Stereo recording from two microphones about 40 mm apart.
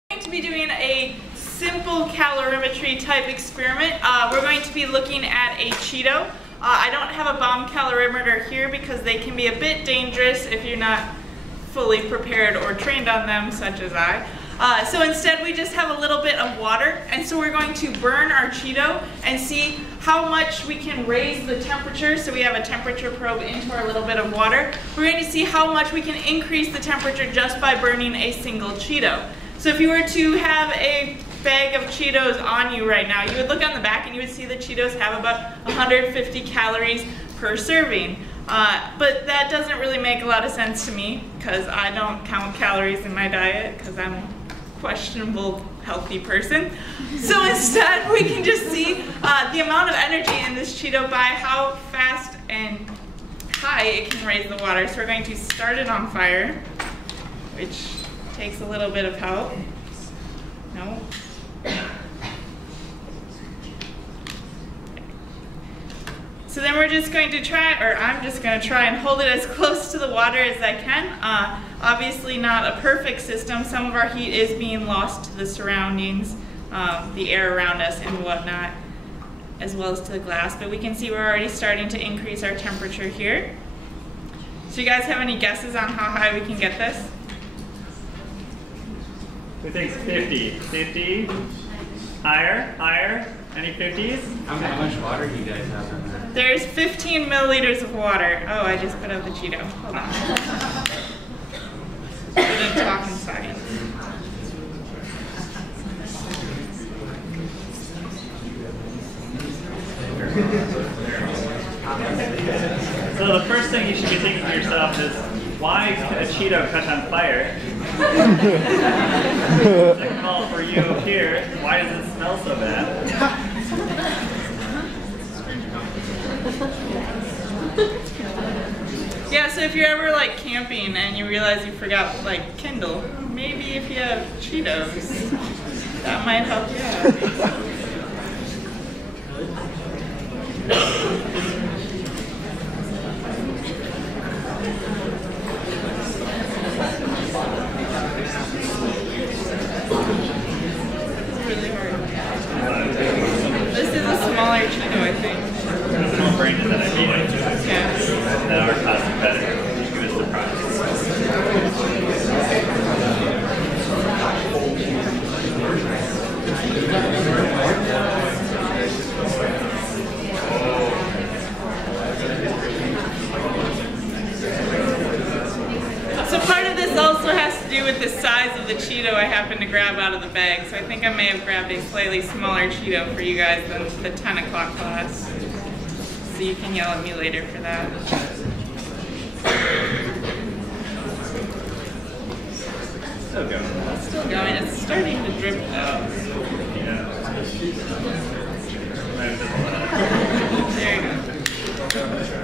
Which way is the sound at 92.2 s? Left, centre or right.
Right.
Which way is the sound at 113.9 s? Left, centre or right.
Right.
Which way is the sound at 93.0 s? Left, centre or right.
Right.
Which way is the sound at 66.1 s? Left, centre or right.
Centre.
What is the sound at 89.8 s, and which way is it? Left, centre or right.
Speech, right.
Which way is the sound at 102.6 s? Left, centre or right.
Centre.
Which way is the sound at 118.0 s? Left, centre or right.
Right.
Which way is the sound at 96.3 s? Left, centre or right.
Centre.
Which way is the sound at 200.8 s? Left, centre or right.
Centre.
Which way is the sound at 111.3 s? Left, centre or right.
Centre.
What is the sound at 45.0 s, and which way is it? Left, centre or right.
A woman's voice, centre.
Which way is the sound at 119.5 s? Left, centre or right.
Right.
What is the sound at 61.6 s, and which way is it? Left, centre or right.
Cough, centre.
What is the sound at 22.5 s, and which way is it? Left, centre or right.
A woman's voice, centre.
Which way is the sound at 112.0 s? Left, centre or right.
Left.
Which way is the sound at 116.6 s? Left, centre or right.
Right.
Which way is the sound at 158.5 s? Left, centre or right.
Right.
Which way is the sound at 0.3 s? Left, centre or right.
Centre.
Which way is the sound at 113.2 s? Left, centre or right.
Right.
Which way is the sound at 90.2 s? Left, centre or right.
Right.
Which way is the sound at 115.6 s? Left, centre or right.
Right.